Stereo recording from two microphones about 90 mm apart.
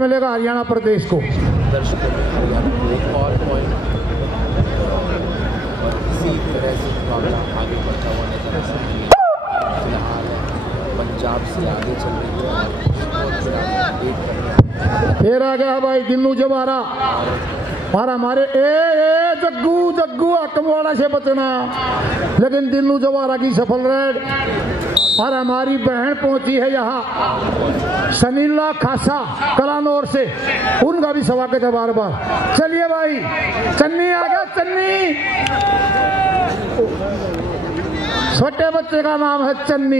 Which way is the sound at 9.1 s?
35° right (ahead or behind).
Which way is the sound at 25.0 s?
15° right (ahead or behind).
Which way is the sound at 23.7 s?
55° right (ahead or behind).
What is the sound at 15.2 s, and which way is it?
A man's voice, 15° right (ahead or behind).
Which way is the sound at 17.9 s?
20° right (ahead or behind).